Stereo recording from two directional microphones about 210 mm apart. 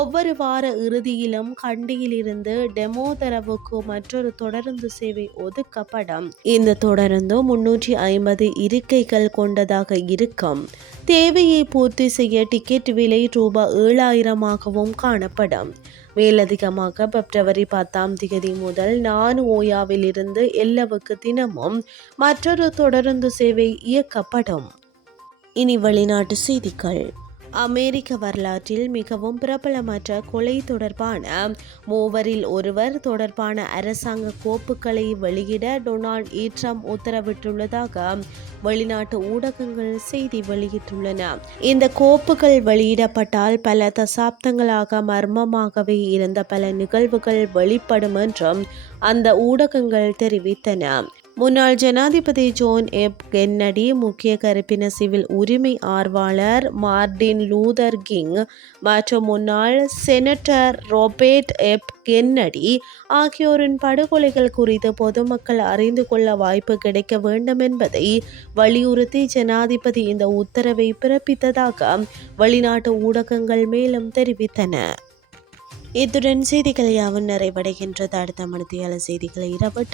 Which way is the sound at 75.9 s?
30° right (ahead or behind).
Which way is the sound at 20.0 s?
35° right (ahead or behind).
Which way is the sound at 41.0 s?
40° right (ahead or behind).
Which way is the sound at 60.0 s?
40° right (ahead or behind).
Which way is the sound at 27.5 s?
40° right (ahead or behind).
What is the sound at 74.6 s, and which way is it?
Speech, 50° right (ahead or behind).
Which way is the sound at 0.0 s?
35° right (ahead or behind).